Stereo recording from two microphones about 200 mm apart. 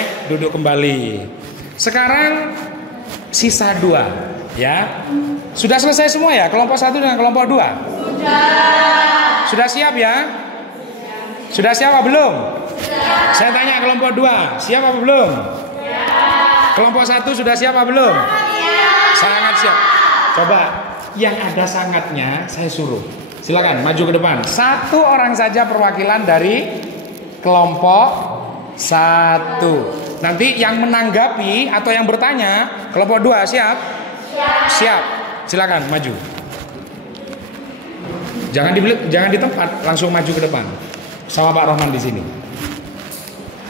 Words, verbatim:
duduk kembali. Sekarang sisa dua, ya. Sudah selesai semua ya, kelompok satu dengan kelompok dua? Sudah. Sudah siap ya? Sudah siap apa belum? Sudah. Saya tanya kelompok dua, siap apa belum? Ya. Kelompok satu sudah siap apa belum? Ya. Sangat siap. Coba yang ada sangatnya saya suruh. Silakan maju ke depan. Satu orang saja perwakilan dari kelompok satu. Nanti yang menanggapi atau yang bertanya kelompok dua siap? Siap. Siap. Silakan maju. Jangan di jangan di tempat, langsung maju ke depan. Sama Pak Rohman di sini.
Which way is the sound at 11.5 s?
50° left (ahead or behind).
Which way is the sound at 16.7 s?
45° left (ahead or behind).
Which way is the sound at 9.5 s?
50° left (ahead or behind).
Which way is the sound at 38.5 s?
50° left (ahead or behind).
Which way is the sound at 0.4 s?
40° left (ahead or behind).